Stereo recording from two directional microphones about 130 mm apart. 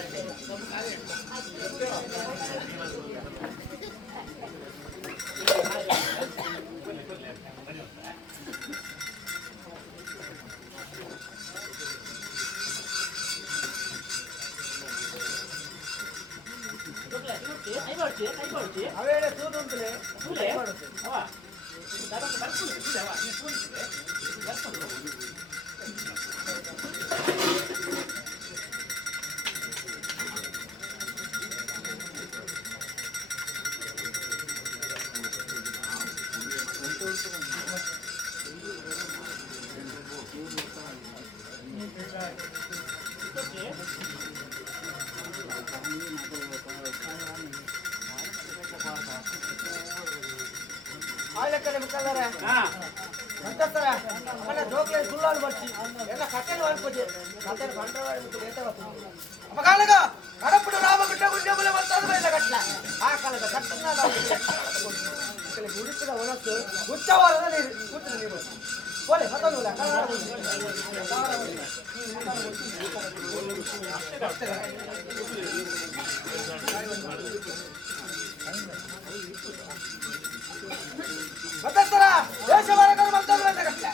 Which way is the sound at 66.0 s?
Centre (ahead or behind).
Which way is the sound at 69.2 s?
Centre (ahead or behind).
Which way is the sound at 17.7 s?
Centre (ahead or behind).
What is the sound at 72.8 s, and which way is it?
Speech, centre (ahead or behind).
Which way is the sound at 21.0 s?
25° right (ahead or behind).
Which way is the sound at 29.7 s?
Centre (ahead or behind).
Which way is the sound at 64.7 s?
Centre (ahead or behind).